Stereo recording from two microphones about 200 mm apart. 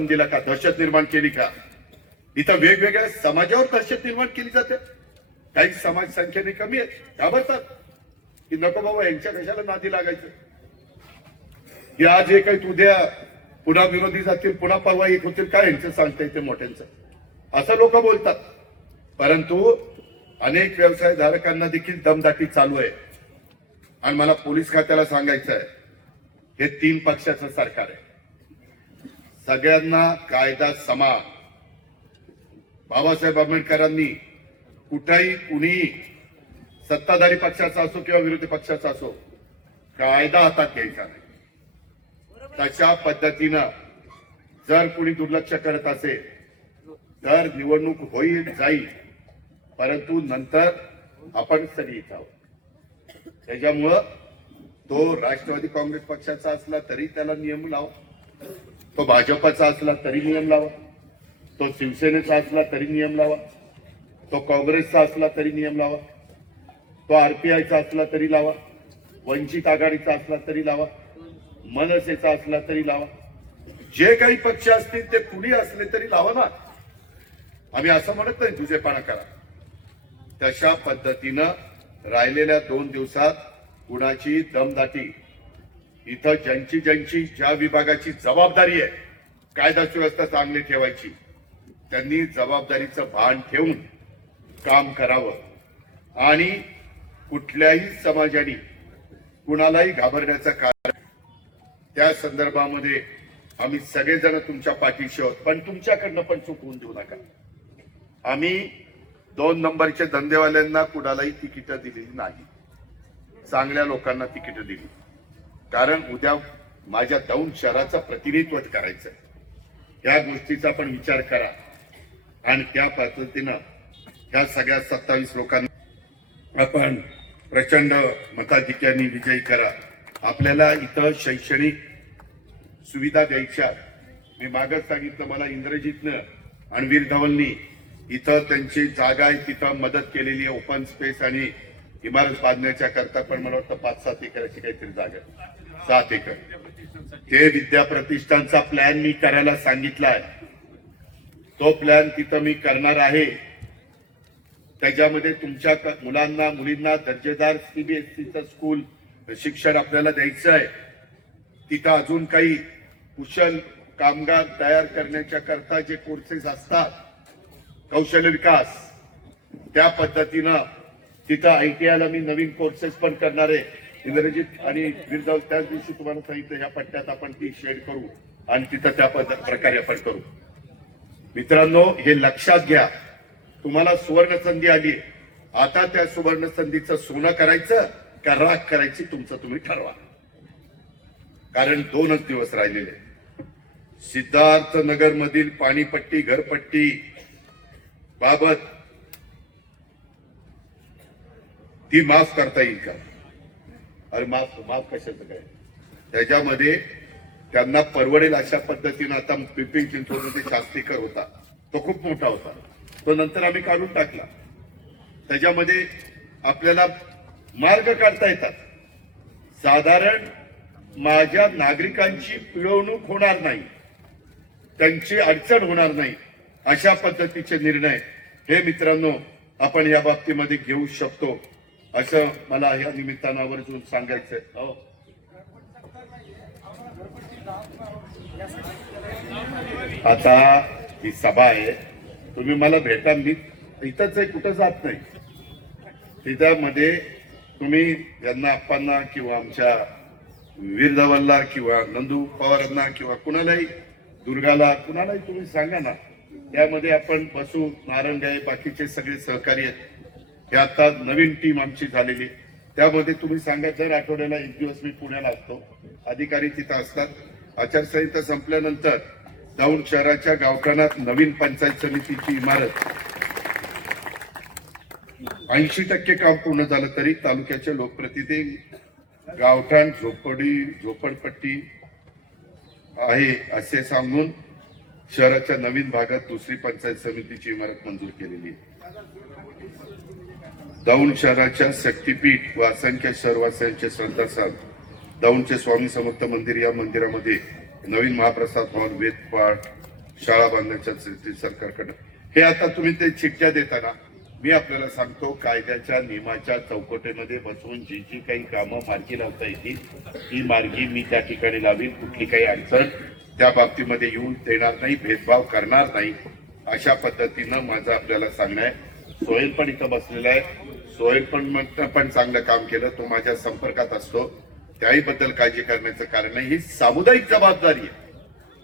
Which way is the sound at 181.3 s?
40° left (ahead or behind).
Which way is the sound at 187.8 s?
40° left (ahead or behind).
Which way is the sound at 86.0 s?
40° left (ahead or behind).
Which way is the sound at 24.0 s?
40° left (ahead or behind).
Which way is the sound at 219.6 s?
40° left (ahead or behind).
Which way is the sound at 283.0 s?
40° left (ahead or behind).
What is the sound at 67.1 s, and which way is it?
A man's voice, 40° left (ahead or behind).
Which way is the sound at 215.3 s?
40° left (ahead or behind).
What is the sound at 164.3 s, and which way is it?
A man's voice, 40° left (ahead or behind).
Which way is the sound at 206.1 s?
40° left (ahead or behind).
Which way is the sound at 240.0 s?
40° left (ahead or behind).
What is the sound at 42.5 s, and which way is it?
A man's voice, 40° left (ahead or behind).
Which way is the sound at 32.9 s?
40° left (ahead or behind).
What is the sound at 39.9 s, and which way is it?
A man's voice, 40° left (ahead or behind).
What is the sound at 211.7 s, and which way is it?
A man's voice, 40° left (ahead or behind).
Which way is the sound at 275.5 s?
40° left (ahead or behind).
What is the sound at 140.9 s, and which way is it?
A man's voice, 45° left (ahead or behind).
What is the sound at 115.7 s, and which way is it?
A man's voice, 15° left (ahead or behind).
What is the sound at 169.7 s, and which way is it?
A man's voice, 40° left (ahead or behind).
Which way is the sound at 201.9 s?
40° left (ahead or behind).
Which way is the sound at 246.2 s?
40° left (ahead or behind).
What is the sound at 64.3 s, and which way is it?
A man's voice, 40° left (ahead or behind).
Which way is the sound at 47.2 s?
40° left (ahead or behind).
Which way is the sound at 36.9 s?
40° left (ahead or behind).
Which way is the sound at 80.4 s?
40° left (ahead or behind).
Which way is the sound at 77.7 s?
40° left (ahead or behind).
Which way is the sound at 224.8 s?
40° left (ahead or behind).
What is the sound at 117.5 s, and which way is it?
A man's voice, 35° left (ahead or behind).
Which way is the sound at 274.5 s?
60° left (ahead or behind).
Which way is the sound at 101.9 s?
40° left (ahead or behind).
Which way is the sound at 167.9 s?
40° left (ahead or behind).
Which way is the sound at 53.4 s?
40° left (ahead or behind).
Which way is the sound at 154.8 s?
40° left (ahead or behind).